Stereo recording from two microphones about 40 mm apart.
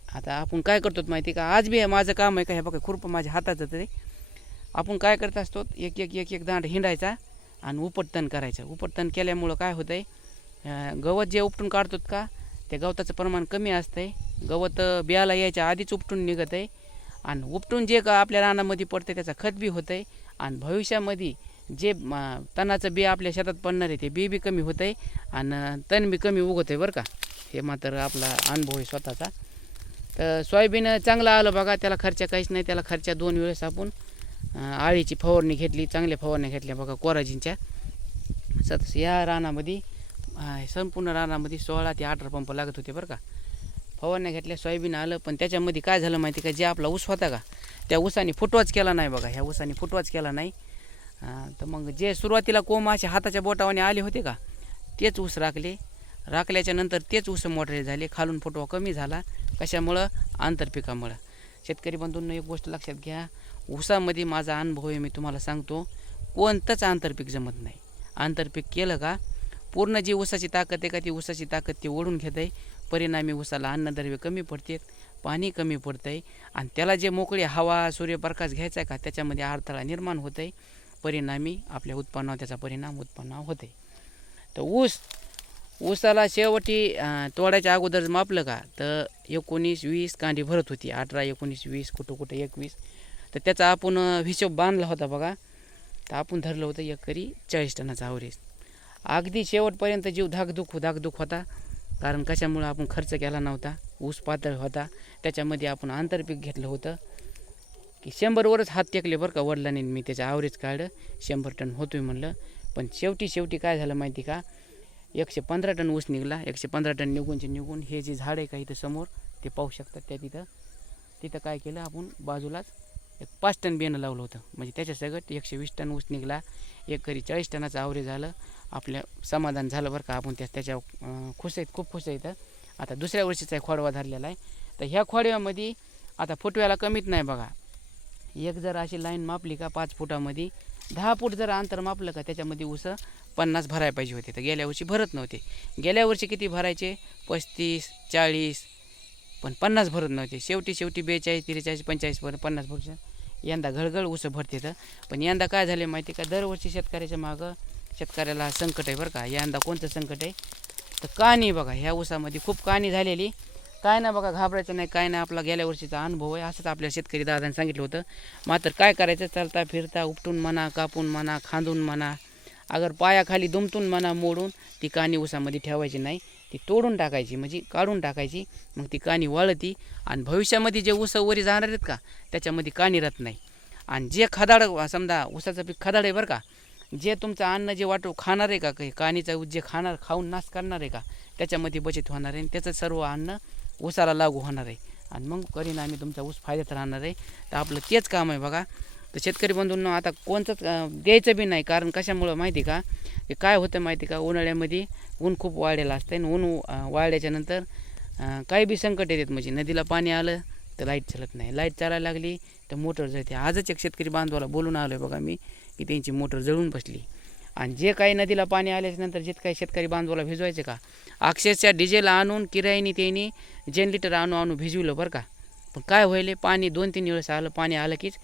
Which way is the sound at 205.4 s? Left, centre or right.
Right.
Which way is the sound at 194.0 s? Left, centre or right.
Left.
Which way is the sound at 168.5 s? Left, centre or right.
Centre.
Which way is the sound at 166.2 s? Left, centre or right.
Centre.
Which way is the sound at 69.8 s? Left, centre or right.
Left.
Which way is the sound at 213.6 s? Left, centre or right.
Left.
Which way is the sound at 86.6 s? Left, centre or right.
Centre.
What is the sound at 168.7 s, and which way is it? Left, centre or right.
Speech, right.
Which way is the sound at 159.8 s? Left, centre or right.
Centre.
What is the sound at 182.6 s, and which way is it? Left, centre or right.
Speech, left.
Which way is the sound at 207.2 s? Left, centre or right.
Centre.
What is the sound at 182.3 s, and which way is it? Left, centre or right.
Speech, left.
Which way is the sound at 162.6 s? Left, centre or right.
Centre.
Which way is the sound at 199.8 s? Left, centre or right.
Right.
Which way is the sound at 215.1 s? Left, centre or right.
Left.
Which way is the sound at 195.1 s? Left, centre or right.
Centre.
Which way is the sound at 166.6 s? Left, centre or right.
Centre.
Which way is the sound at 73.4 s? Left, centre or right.
Centre.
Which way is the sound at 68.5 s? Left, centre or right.
Centre.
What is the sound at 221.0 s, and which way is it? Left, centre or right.
Speech, centre.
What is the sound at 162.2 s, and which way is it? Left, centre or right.
Speech, left.